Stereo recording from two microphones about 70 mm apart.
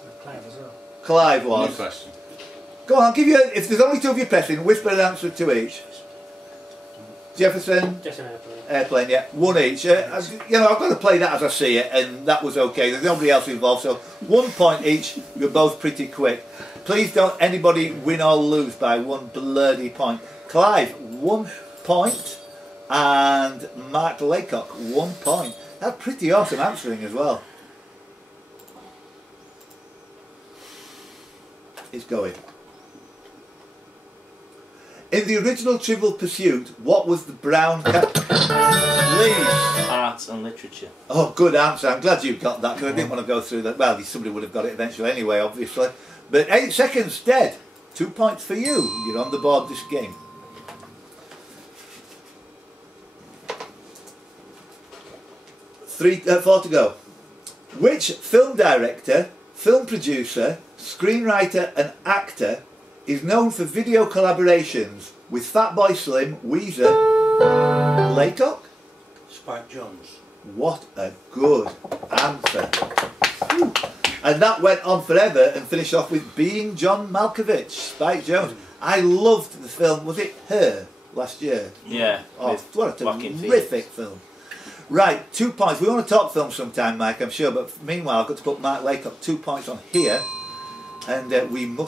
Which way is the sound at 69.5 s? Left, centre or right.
Centre.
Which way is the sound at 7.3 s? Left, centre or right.
Centre.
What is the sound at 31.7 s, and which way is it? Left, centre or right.
Speech, centre.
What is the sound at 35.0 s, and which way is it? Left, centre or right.
Speech, centre.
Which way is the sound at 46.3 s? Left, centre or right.
Centre.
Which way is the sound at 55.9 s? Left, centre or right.
Centre.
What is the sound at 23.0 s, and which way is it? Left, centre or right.
Speech, centre.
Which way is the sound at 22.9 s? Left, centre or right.
Centre.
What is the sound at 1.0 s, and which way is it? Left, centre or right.
Speech, centre.